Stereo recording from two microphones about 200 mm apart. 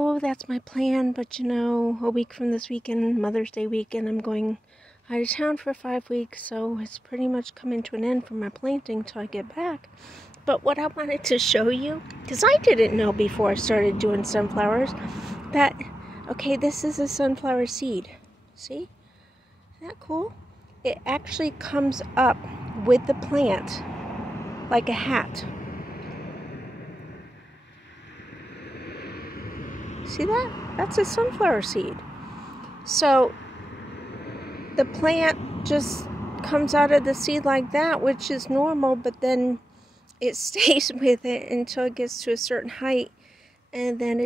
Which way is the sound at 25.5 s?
45° left (ahead or behind).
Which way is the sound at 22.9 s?
5° right (ahead or behind).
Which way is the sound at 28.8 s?
55° left (ahead or behind).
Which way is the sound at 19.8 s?
Centre (ahead or behind).